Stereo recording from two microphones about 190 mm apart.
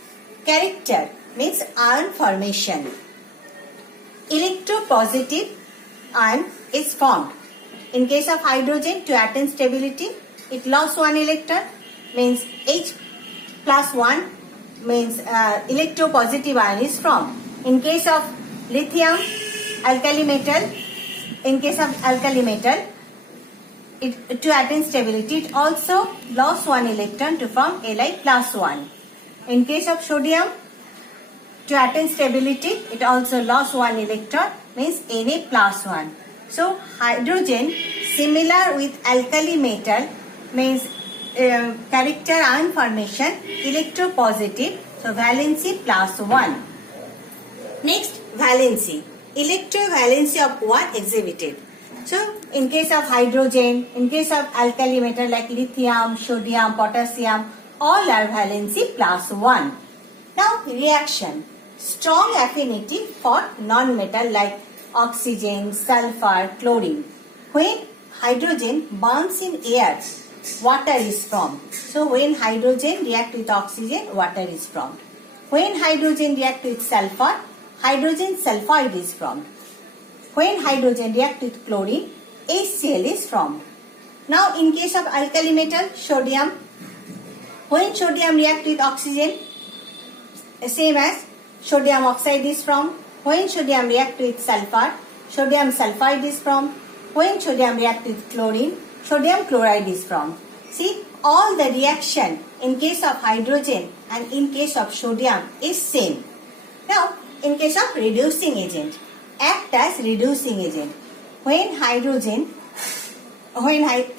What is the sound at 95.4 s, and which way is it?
A woman's voice, 15° left (ahead or behind).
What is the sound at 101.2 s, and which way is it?
A woman's voice, 20° left (ahead or behind).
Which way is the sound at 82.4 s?
15° left (ahead or behind).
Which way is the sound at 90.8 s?
20° left (ahead or behind).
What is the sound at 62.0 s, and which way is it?
A woman's voice, 20° left (ahead or behind).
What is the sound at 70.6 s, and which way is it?
A woman's voice, 25° left (ahead or behind).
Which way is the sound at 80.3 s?
15° left (ahead or behind).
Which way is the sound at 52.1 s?
20° left (ahead or behind).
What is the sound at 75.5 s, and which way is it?
A woman's voice, 20° left (ahead or behind).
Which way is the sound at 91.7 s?
20° left (ahead or behind).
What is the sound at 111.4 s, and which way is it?
A woman's voice, 20° left (ahead or behind).